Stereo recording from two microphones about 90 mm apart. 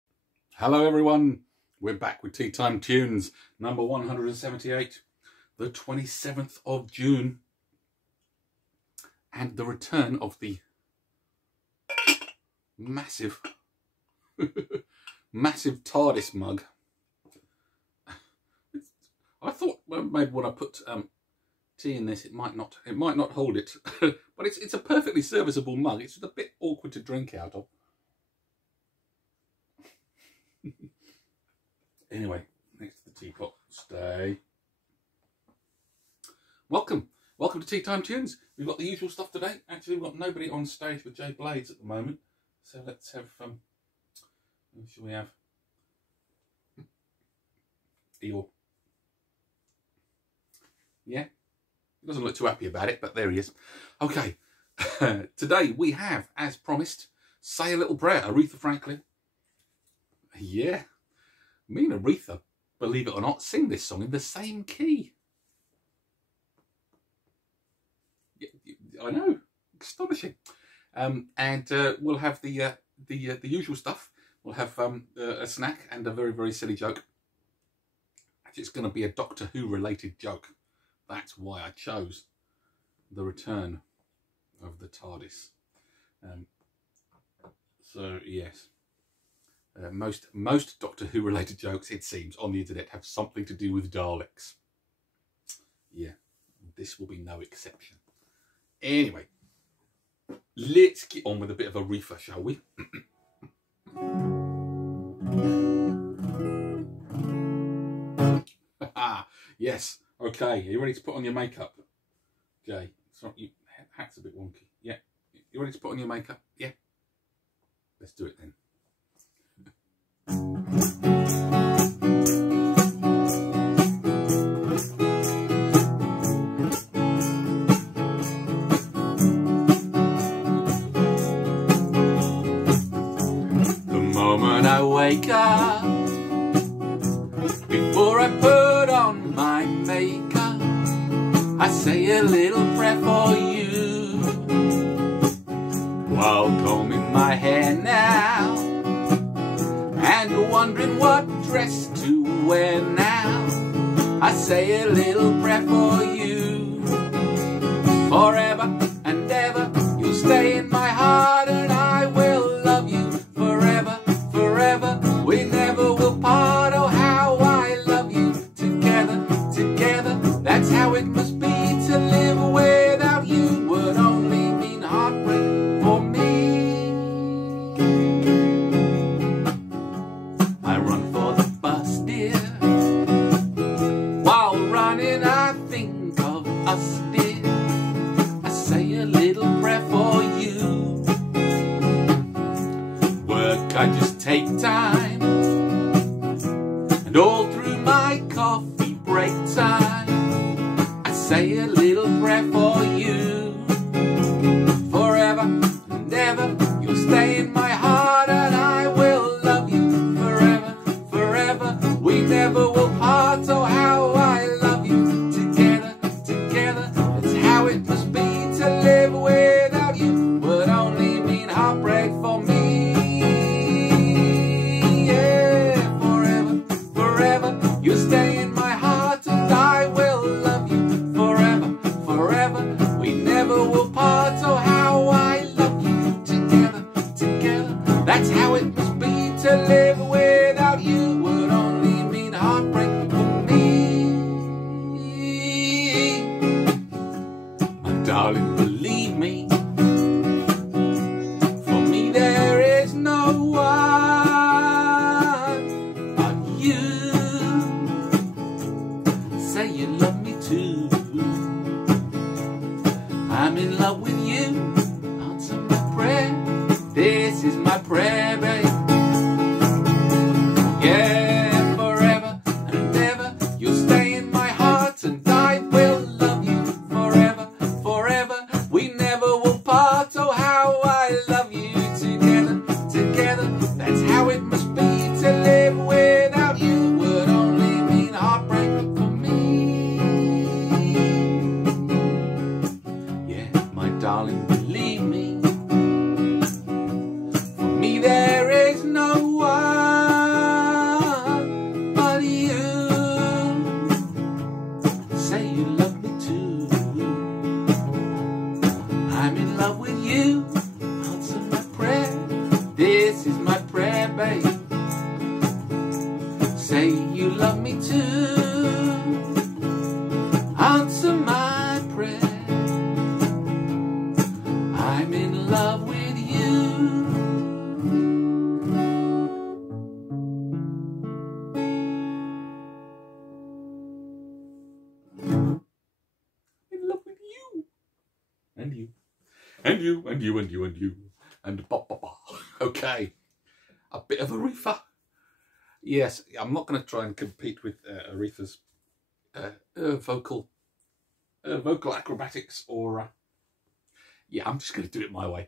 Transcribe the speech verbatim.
Hello everyone, we're back with Tea Time Tunes, number one hundred seventy-eight, the twenty-seventh of June, and the return of the massive, massive TARDIS mug. I thought well, maybe when I put um, tea in this, it might not, it might not hold it, but it's it's a perfectly serviceable mug. It's just a bit awkward to drink out of. Anyway, next to the teapot, stay. Welcome, welcome to Tea Time Tunes. We've got the usual stuff today. Actually, we've got nobody on stage with Jay Blades at the moment. So let's have, um, who shall we have? Eeyore. Yeah, he doesn't look too happy about it, but there he is. Okay, today we have, as promised, Say a Little Prayer, Aretha Franklin. Yeah, me and Aretha, believe it or not, sing this song in the same key. I know, astonishing. Um, and uh, we'll have the uh, the uh, the usual stuff. We'll have um, uh, a snack and a very very silly joke. Actually, it's going to be a Doctor Who related joke. That's why I chose the return of the TARDIS. Um, so yes. Uh, most most Doctor Who related jokes, it seems, on the internet have something to do with Daleks. Yeah, this will be no exception. Anyway, let's get on with a bit of Aretha, shall we? Yes, okay. Are you ready to put on your makeup, Jay? Sorry, your hat's a bit wonky. Yeah, you ready to put on your makeup? Yeah, let's do it then. I wake up, before I put on my makeup, I say a little prayer for you. While combing my hair now, and wondering what dress to wear now, I say a little prayer for you. Forever and ever, you'll stay in my heart, and I will love you forever. Forever, we never will part. Oh, how I love you. Together, together, that's how it must be. To live without you would only mean heartbreak for me. I run for the bus, dear. While running I think of us, dear. I say a little prayer for you. Work, I just take time, and all through my coffee break time I say a little prayer for you. Forever and ever you'll stay in my heart, and I will love you forever, forever. We never will part. Oh, how I love you. Together, together, that's how it must be to live without you. Would only mean heartbreak for me. Yeah, forever, forever you'll stay in my heart, and I will love you forever, forever. We never will part. Oh, how I love you. Together, together, that's how it must be to live without you. Would only mean heartbreak for me. My darling, believe me, for me there is no one but you. Say you love me too. I'm in love with you. Answer my prayer. This is my prayer, babe. Yeah, forever and ever you'll stay in my heart, and I will love you forever, forever. We never will part. Oh, how I love you. Together, together, that's how it must be to live without you. Would only mean heartbreak for me. Yeah, my darling, believe me, for me there is no one but you. Say you love me too. I'm in love with you. Answer my prayer. This is my prayer, babe. Say you love me too. Answer my prayer. I'm in love with you. In love with you. And you. And you, and you, and you, and you. And ba ba ba. Okay. A bit of Aretha. Yes, I'm not going to try and compete with uh, Aretha's uh, uh, vocal uh, vocal acrobatics, or uh, yeah, I'm just going to do it my way.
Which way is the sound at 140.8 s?
20° right (ahead or behind).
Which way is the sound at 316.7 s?
10° right (ahead or behind).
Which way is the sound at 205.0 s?
5° right (ahead or behind).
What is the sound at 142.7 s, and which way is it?
Music, 5° right (ahead or behind).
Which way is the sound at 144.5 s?
15° right (ahead or behind).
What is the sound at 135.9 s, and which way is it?
Music, 25° right (ahead or behind).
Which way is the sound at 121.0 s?
20° right (ahead or behind).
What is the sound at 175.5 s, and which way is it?
Music, 25° right (ahead or behind).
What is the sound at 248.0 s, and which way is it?
Music, 10° right (ahead or behind).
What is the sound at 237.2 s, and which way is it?
Music, 10° right (ahead or behind).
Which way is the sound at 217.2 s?
5° right (ahead or behind).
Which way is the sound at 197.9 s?
5° right (ahead or behind).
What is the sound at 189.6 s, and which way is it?
Music, 5° right (ahead or behind).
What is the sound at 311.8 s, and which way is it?
Music, 10° right (ahead or behind).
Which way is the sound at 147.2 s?
5° right (ahead or behind).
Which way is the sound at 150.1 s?
15° right (ahead or behind).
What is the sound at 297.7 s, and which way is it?
Music, 10° right (ahead or behind).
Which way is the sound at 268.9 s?
25° right (ahead or behind).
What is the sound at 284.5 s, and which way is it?
Music, 10° right (ahead or behind).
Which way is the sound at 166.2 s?
10° right (ahead or behind).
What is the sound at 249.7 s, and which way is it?
Music, 20° right (ahead or behind).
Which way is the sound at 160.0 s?
5° right (ahead or behind).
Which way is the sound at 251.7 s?
5° right (ahead or behind).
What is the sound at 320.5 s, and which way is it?
Music, 15° right (ahead or behind).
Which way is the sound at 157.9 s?
5° right (ahead or behind).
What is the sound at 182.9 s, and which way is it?
Music, 20° right (ahead or behind).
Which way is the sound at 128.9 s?
20° right (ahead or behind).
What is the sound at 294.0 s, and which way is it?
Music, 10° right (ahead or behind).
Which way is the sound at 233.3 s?
10° right (ahead or behind).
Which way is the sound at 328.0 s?
15° right (ahead or behind).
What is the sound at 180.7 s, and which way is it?
Music, 5° right (ahead or behind).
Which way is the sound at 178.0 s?
25° right (ahead or behind).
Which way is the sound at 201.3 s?
5° right (ahead or behind).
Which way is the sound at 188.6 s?
5° right (ahead or behind).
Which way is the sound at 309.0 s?
5° right (ahead or behind).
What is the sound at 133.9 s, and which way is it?
Music, centre (ahead or behind).